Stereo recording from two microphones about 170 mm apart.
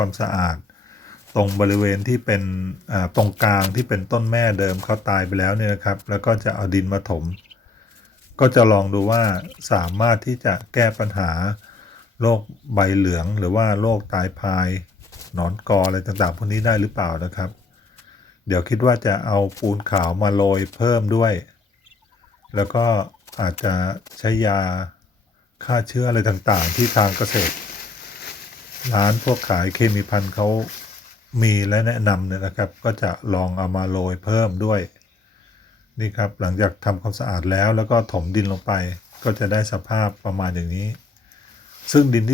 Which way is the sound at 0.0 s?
20° left (ahead or behind).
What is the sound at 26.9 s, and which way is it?
Speech, 30° left (ahead or behind).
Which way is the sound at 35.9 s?
25° left (ahead or behind).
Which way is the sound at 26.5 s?
45° left (ahead or behind).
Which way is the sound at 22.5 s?
25° left (ahead or behind).